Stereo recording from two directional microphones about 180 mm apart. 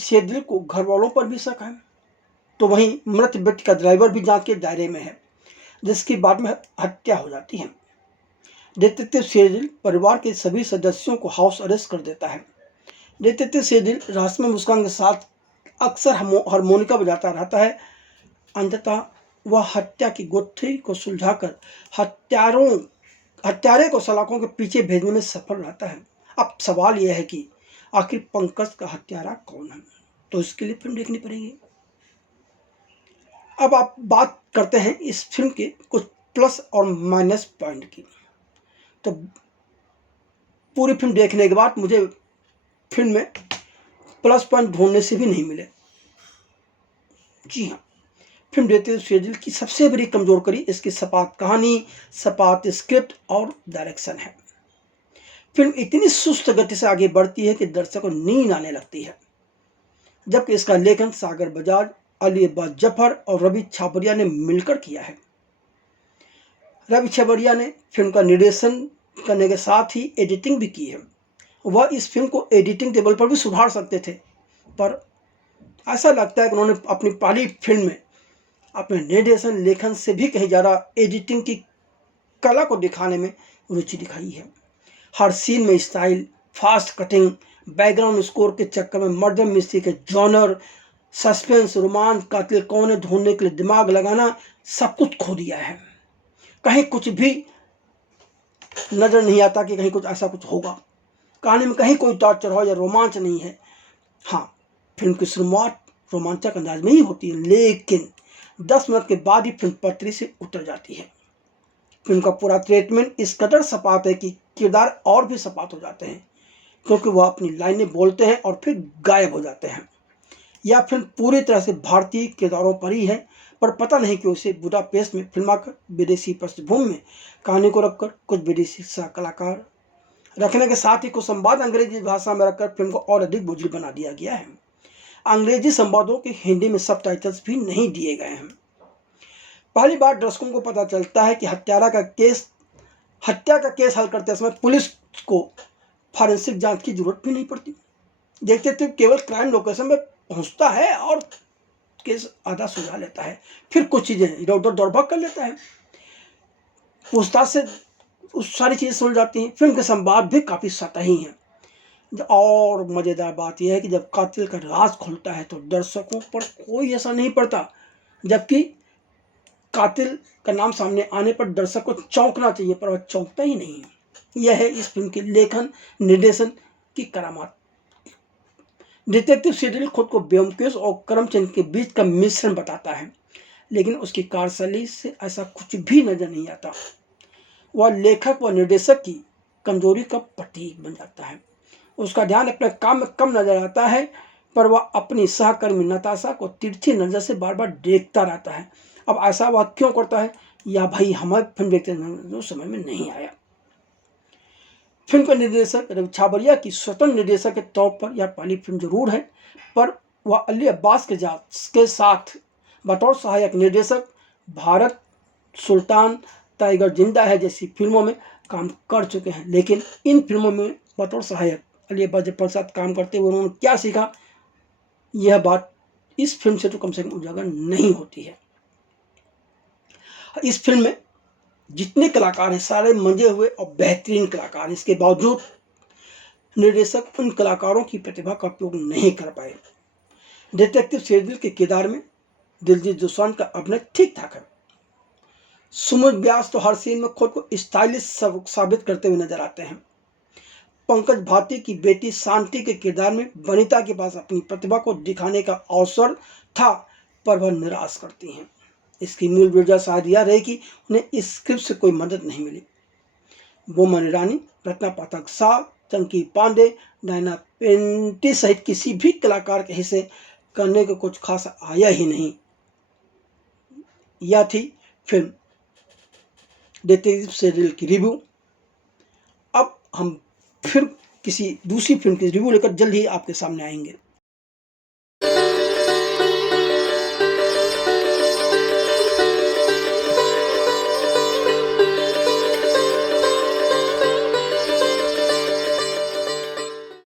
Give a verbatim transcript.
से दिल को घर वालों पर भी शक है। तो वहीं मृत व्यक्ति का ड्राइवर भी जांच के दायरे में है, जिसके बाद में हत्या हो जाती है। डिटेक्टिव शेरगिल परिवार के सभी सदस्यों को हाउस अरेस्ट कर देता है। डिटेक्टिव शेरगिल रहस्यमय मुस्कान के साथ अक्सर हारमोनिका बजाता रहता है। अंततः वह हत्या की गुत्थी को सुलझाकर हत्यारों हत्यारे को सलाखों के पीछे भेजने में सफल रहता है। अब सवाल यह है कि आखिर पंकज का हत्यारा कौन है, तो इसके लिए फिल्म देखनी पड़ेगी। अब आप बात करते हैं इस फिल्म के कुछ प्लस और माइनस पॉइंट की। तो पूरी फिल्म देखने के बाद मुझे फिल्म में प्लस पॉइंट ढूंढने से भी नहीं मिले। जी हाँ, फिल्म डिटेक्टिव शेरगिल की सबसे बड़ी कमजोर कड़ी इसकी सपाट कहानी, सपाट स्क्रिप्ट और डायरेक्शन है। फिल्म इतनी सुस्त गति से आगे बढ़ती है कि दर्शक को नींद आने लगती है, जबकि इसका लेखन सागर बजाज, अली अब्बास जफर और रवि छाबरिया ने मिलकर किया है। रवि छाबरिया ने फिल्म का निर्देशन करने के साथ ही एडिटिंग भी की है। वह इस फिल्म को एडिटिंग टेबल पर भी सुधार सकते थे, पर ऐसा लगता है कि उन्होंने अपनी पहली फिल्म में अपने निर्देशन लेखन से भी कहीं ज़्यादा एडिटिंग की कला को दिखाने में रुचि दिखाई है। हर सीन में style, fast cutting, background score के चक्कर में मर्डर मिस्ट्री के जॉनर, सस्पेंस, रोमांच, कातिल कौन है ढूंढने के लिए दिमाग लगाना, सब कुछ खो दिया है। कहीं कुछ भी नज़र नहीं आता कि कहीं कुछ ऐसा कुछ होगा। कहानी में कहीं कोई उतार चढ़ाव या रोमांच नहीं है। हाँ, फिल्म की शुरुआत रोमांचक अंदाज में ही होती है, लेकिन दस मिनट के बाद ही फिल्म पटरी से उतर जाती है। फिल्म का पूरा ट्रीटमेंट इस कदर सपाट है कि किरदार और भी सपाट हो जाते हैं, क्योंकि वह अपनी लाइनें बोलते हैं और फिर गायब हो जाते हैं। यह फिल्म पूरी तरह से भारतीय किरदारों पर ही है, पर पता नहीं कि उसे बुडापेस्ट में फिल्माकर विदेशी पृष्ठभूमि में कहानी को रखकर कुछ विदेशी सह कलाकार रखने के साथ ही कुछ संवाद अंग्रेजी भाषा में रखकर फिल्म को और अधिक बोझिल बना दिया गया है। अंग्रेजी संवादों के हिंदी में सबटाइटल्स भी नहीं दिए गए हैं। पहली बार दर्शकों को पता चलता है कि हत्यारा का केस हत्या का केस हल करते समय पुलिस को फॉरेंसिक जांच की जरूरत भी नहीं पड़ती। देखते थे केवल क्राइम लोकेशन में पहुंचता है और केस आधा सुलझा लेता है, फिर कुछ चीज़ें इधर उधर दौड़भाग कर लेता है, पूछताछ से उस सारी चीज़ें सुलझ जाती हैं। फिल्म के संवाद भी काफ़ी सतही हैं। और मज़ेदार बात यह है कि जब कातिल का राज खुलता है तो दर्शकों पर कोई असर नहीं पड़ता, जबकि कातिल का नाम सामने आने पर दर्शक को चौंकना चाहिए, पर वह चौंकता ही नहीं है। यह है इस फिल्म के लेखन निर्देशन की करामात। डिटेक्टिव शेरगिल खुद को ब्योमकेश और करमचंद के बीच का मिश्रण बताता है, लेकिन उसकी कार्यशैली से ऐसा कुछ भी नजर नहीं आता। वह लेखक व निर्देशक की कमजोरी का प्रतीक बन जाता है। उसका ध्यान अपने काम में कम नजर आता है, पर वह अपनी सहकर्मी नताशा को तिरछी नज़र से बार बार देखता रहता है। अब ऐसा वह क्यों करता है, या भाई हमें फिल्म देखते समय समझ में नहीं आया। फिल्म का निर्देशक रवि छाबरिया की स्वतंत्र निर्देशक के तौर पर यह पहली फिल्म जरूर है, पर वह अली अब्बास के के साथ बतौर सहायक निर्देशक भारत, सुल्तान, टाइगर जिंदा है जैसी फिल्मों में काम कर चुके हैं। लेकिन इन फिल्मों में बतौर सहायक अली अब्बास जफर के साथ काम करते हुए उन्होंने क्या सीखा, यह बात इस फिल्म से तो कम से कम उजागर नहीं होती है। इस फिल्म में जितने कलाकार हैं सारे मंजे हुए और बेहतरीन कलाकार। इसके बावजूद निर्देशक उन कलाकारों की प्रतिभा का उपयोग नहीं कर पाए। डिटेक्टिव शेरगिल के किरदार में दिलजीत दोसांझ का अभिनय ठीक ठाक है। सुमित व्यास तो हर सीन में खुद को स्टाइलिश साबित करते हुए नजर आते हैं। पंकज भाटी की बेटी शांति के किरदार में वनिता के पास अपनी प्रतिभा को दिखाने का अवसर था, पर वह निराश करती हैं। इसकी मूल वजह शायद यह रही कि उन्हें इस स्क्रिप्ट से कोई मदद नहीं मिली। बोमन ईरानी, रत्ना पाठक शाह, चंकी पांडे, डायना पेंटी सहित किसी भी कलाकार के हिस्से करने को कुछ खास आया ही नहीं। यह थी फिल्म डिटेक्टिव शेरगिल की रिव्यू। अब हम फिर किसी दूसरी फिल्म की रिव्यू लेकर जल्द ही आपके सामने आएंगे।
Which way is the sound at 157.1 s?
35° left (ahead or behind).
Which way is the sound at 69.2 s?
35° left (ahead or behind).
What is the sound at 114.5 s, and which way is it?
Speech, 35° left (ahead or behind).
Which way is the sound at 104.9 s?
35° left (ahead or behind).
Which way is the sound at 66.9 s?
35° left (ahead or behind).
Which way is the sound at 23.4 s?
40° left (ahead or behind).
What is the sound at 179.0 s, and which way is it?
Speech, 35° left (ahead or behind).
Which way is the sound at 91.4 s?
35° left (ahead or behind).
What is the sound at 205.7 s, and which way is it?
Speech, 35° left (ahead or behind).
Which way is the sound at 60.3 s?
35° left (ahead or behind).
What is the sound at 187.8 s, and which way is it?
Speech, 35° left (ahead or behind).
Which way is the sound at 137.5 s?
35° left (ahead or behind).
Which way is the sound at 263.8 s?
30° left (ahead or behind).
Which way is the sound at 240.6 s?
35° left (ahead or behind).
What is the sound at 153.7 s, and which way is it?
Speech, 35° left (ahead or behind).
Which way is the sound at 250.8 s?
30° left (ahead or behind).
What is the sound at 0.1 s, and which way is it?
Speech, 30° left (ahead or behind).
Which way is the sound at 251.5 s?
30° left (ahead or behind).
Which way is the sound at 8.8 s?
30° left (ahead or behind).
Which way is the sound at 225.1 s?
30° left (ahead or behind).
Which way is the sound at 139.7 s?
35° left (ahead or behind).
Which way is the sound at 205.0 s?
35° left (ahead or behind).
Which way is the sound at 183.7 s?
35° left (ahead or behind).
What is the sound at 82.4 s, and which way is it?
Speech, 35° left (ahead or behind).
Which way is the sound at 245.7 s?
30° left (ahead or behind).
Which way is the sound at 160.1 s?
35° left (ahead or behind).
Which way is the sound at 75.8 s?
35° left (ahead or behind).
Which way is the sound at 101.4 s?
35° left (ahead or behind).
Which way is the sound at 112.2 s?
35° left (ahead or behind).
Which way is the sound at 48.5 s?
35° left (ahead or behind).